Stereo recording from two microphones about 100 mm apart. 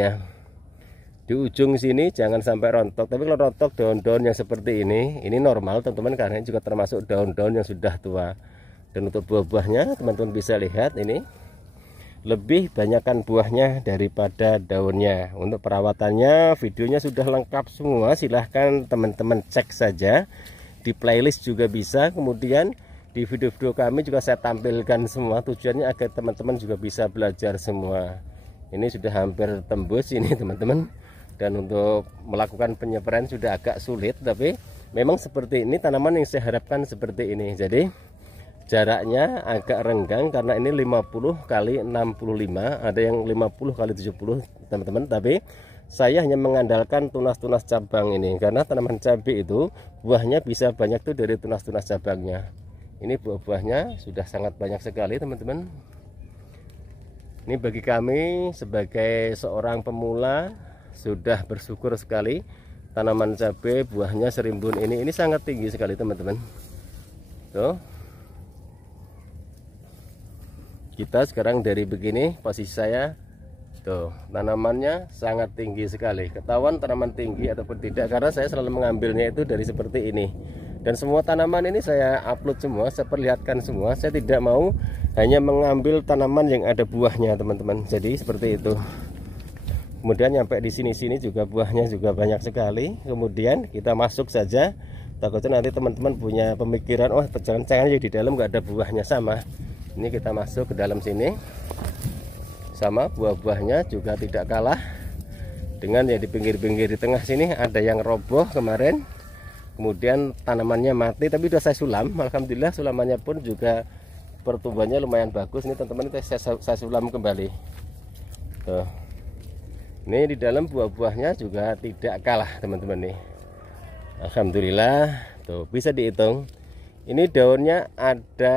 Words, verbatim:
Ya. Di ujung sini jangan sampai rontok, tapi kalau rontok daun-daun yang seperti ini, ini normal teman-teman, karena ini juga termasuk daun-daun yang sudah tua. Dan untuk buah-buahnya teman-teman bisa lihat ini lebih banyakkan buahnya daripada daunnya. Untuk perawatannya videonya sudah lengkap semua, silahkan teman-teman cek saja di playlist juga bisa. Kemudian di video-video kami juga saya tampilkan semua, tujuannya agar teman-teman juga bisa belajar semua. Ini sudah hampir tembus ini teman-teman, dan untuk melakukan penyebaran sudah agak sulit, tapi memang seperti ini tanaman yang saya harapkan seperti ini. Jadi jaraknya agak renggang karena ini lima puluh kali enam puluh lima, ada yang lima puluh kali tujuh puluh teman-teman, tapi saya hanya mengandalkan tunas-tunas cabang ini, karena tanaman cabai itu buahnya bisa banyak tuh dari tunas-tunas cabangnya. Ini buah-buahnya sudah sangat banyak sekali teman-teman. Ini bagi kami sebagai seorang pemula sudah bersyukur sekali. Tanaman cabai buahnya serimbun ini, ini sangat tinggi sekali teman-teman. Tuh. Kita sekarang dari begini posisi saya, tuh tanamannya sangat tinggi sekali. Ketahuan tanaman tinggi ataupun tidak karena saya selalu mengambilnya itu dari seperti ini. Dan semua tanaman ini saya upload semua, saya perlihatkan semua. Saya tidak mau hanya mengambil tanaman yang ada buahnya teman-teman. Jadi seperti itu. Kemudian nyampe di sini-sini juga buahnya juga banyak sekali. Kemudian kita masuk saja. Takutnya nanti teman-teman punya pemikiran, oh jangan-jangan di dalam nggak ada buahnya. Sama. Ini kita masuk ke dalam sini. Sama buah-buahnya juga tidak kalah dengan yang di pinggir-pinggir. Di tengah sini ada yang roboh kemarin. Kemudian tanamannya mati, tapi sudah saya sulam. Alhamdulillah sulamannya pun juga pertumbuhannya lumayan bagus. Ini teman-teman saya, saya sulam kembali. Tuh. Ini di dalam buah-buahnya juga tidak kalah teman-teman nih. Alhamdulillah. Tuh bisa dihitung. Ini daunnya ada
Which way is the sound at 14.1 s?
45° left (ahead or behind).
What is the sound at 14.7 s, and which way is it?
Speech, 25° left (ahead or behind).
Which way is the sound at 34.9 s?
35° left (ahead or behind).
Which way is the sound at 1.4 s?
20° left (ahead or behind).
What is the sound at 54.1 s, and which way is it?
Speech, 15° left (ahead or behind).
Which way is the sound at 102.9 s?
15° left (ahead or behind).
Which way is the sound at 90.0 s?
35° left (ahead or behind).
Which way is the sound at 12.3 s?
30° left (ahead or behind).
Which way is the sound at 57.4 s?
20° left (ahead or behind).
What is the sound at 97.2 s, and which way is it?
Speech, 25° left (ahead or behind).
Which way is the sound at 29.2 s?
30° left (ahead or behind).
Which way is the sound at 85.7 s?
30° left (ahead or behind).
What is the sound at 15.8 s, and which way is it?
Speech, 35° left (ahead or behind).